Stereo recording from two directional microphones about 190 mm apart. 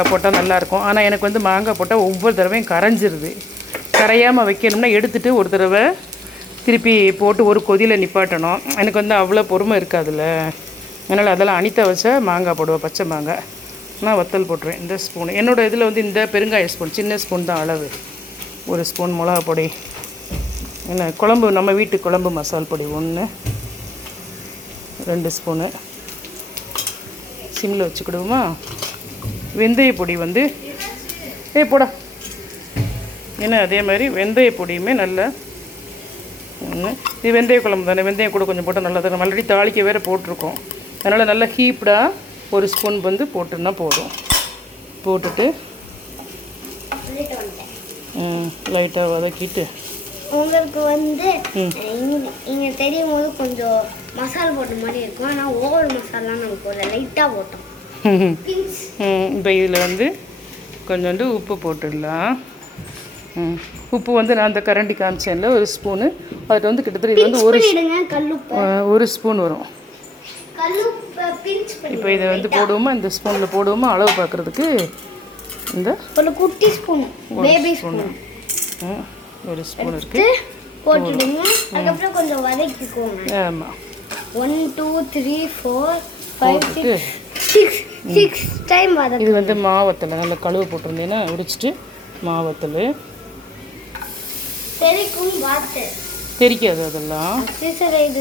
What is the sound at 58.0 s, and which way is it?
A woman's voice, centre (ahead or behind).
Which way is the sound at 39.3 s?
10° right (ahead or behind).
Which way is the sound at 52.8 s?
30° left (ahead or behind).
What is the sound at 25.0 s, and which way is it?
A man's voice, 15° right (ahead or behind).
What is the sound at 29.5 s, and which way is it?
A man's voice, 15° right (ahead or behind).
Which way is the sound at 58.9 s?
Centre (ahead or behind).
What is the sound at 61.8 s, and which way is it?
Speech, 10° right (ahead or behind).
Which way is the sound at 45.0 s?
20° right (ahead or behind).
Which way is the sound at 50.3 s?
30° left (ahead or behind).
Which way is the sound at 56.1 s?
40° left (ahead or behind).